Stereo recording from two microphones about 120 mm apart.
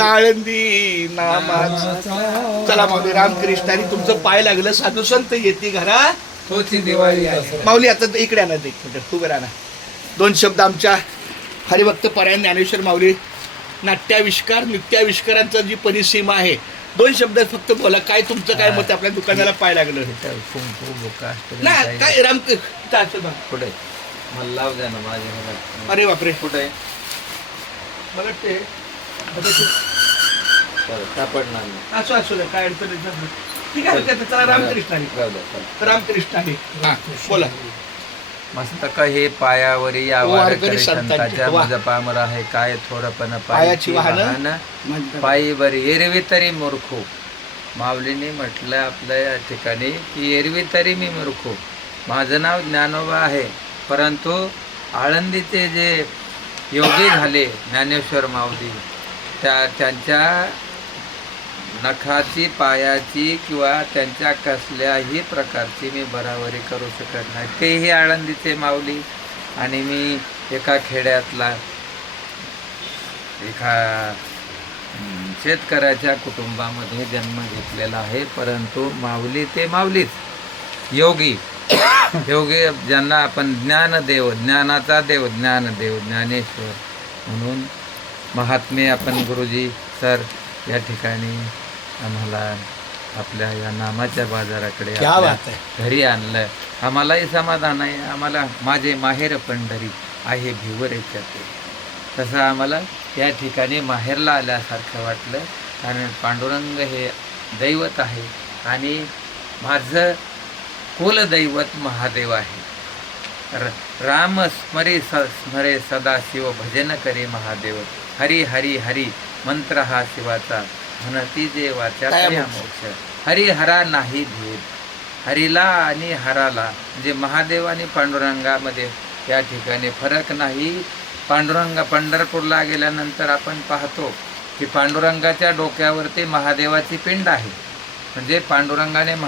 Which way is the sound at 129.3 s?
40° right (ahead or behind).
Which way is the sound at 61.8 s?
35° right (ahead or behind).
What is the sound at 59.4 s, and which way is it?
Speech, 35° right (ahead or behind).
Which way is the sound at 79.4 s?
20° right (ahead or behind).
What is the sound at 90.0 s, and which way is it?
Speech, 25° right (ahead or behind).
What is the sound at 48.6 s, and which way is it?
Speech, 30° right (ahead or behind).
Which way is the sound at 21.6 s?
65° left (ahead or behind).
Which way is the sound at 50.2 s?
40° right (ahead or behind).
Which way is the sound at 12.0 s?
70° left (ahead or behind).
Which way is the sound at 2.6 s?
10° left (ahead or behind).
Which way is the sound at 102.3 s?
20° right (ahead or behind).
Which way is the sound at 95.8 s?
45° right (ahead or behind).